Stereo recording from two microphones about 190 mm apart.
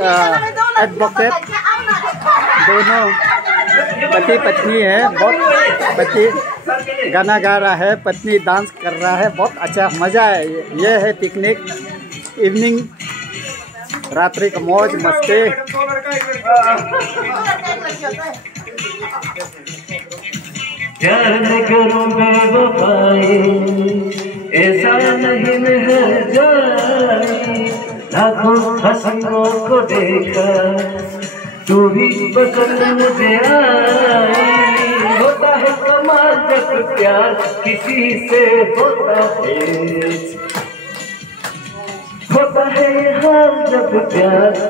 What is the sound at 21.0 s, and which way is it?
Music, 40° left (ahead or behind).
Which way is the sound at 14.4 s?
10° right (ahead or behind).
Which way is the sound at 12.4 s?
25° right (ahead or behind).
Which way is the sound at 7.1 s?
10° right (ahead or behind).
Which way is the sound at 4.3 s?
15° right (ahead or behind).